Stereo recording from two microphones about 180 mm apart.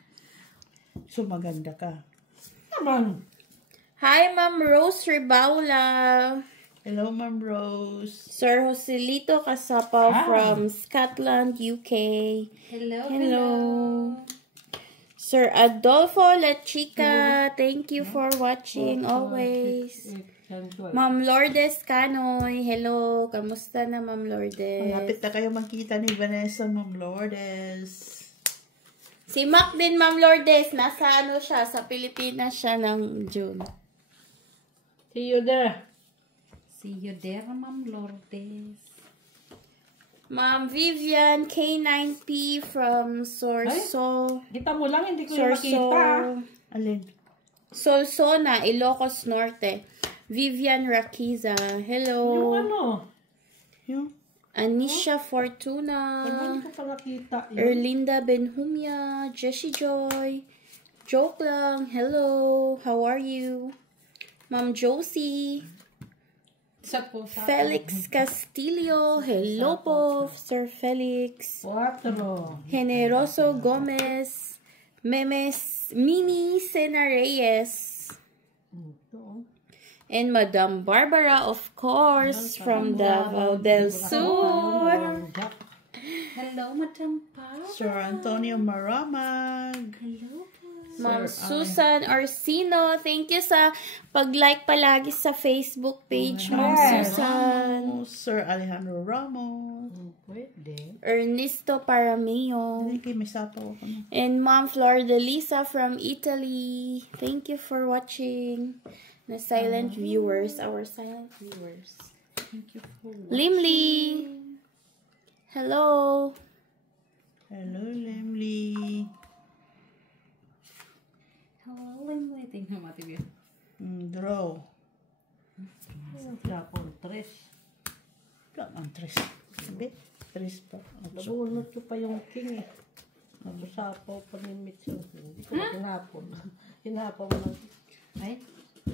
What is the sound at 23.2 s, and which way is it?
Child singing, 55° right (ahead or behind).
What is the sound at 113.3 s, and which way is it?
A woman's voice, 40° right (ahead or behind).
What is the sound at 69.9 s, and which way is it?
Speech, 30° right (ahead or behind).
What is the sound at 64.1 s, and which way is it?
Speech, 70° right (ahead or behind).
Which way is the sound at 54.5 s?
45° right (ahead or behind).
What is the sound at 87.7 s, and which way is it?
Speech, 45° left (ahead or behind).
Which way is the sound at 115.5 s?
50° right (ahead or behind).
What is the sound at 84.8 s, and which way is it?
Humming, 65° right (ahead or behind).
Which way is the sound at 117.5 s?
45° left (ahead or behind).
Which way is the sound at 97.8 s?
45° left (ahead or behind).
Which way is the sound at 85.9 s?
60° right (ahead or behind).